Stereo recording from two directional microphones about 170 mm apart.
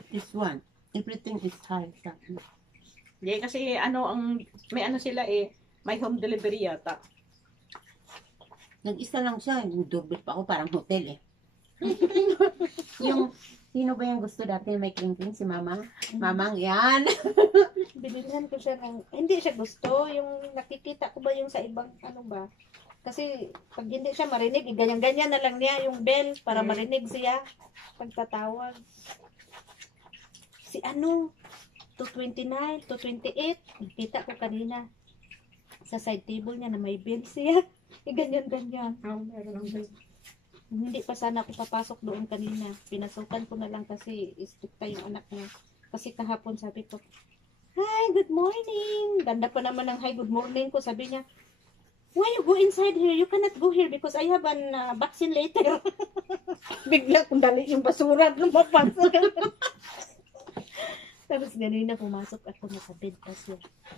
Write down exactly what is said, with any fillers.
This one. Everything is high. Hindi, kasi ano, ang, may ano sila eh, may home delivery yata. Nag-isa lang siya. Double pa ako, parang hotel eh. Yung, sino ba yung gusto dati may kling-kling? Si Mama? Mamang yan. Binilhan ko siya ng, hindi siya gusto. Yung nakikita ko ba yung sa ibang, ano ba? Kasi pag hindi siya marinig, ganyan-ganyan na lang niya yung bell para marinig siya pagtatawag. Si ano, two twenty-nine, two twenty-eight, nakita ko kanina. Sa side table niya na may bell siya. Ganyan-ganyan. Oh, hindi pa sana ako papasok doon kanina. Pinasukan ko na lang kasi istrikta yung anak niya. Kasi kahapon sabi ko, hi, good morning. Ganda pa naman ng hi, good morning ko. Sabi niya, why you go inside here? You cannot go here because I have an uh, vaccine later. Bigla kung dali yung basura lumapasok. Tapos ganun na pumasok ako na sa bed kasi.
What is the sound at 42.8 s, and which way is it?
Speech, 35° left (ahead or behind).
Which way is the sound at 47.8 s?
40° left (ahead or behind).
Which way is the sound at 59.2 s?
25° right (ahead or behind).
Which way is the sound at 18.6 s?
40° left (ahead or behind).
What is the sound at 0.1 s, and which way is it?
Speech, 25° right (ahead or behind).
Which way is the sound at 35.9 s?
35° left (ahead or behind).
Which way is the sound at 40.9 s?
35° left (ahead or behind).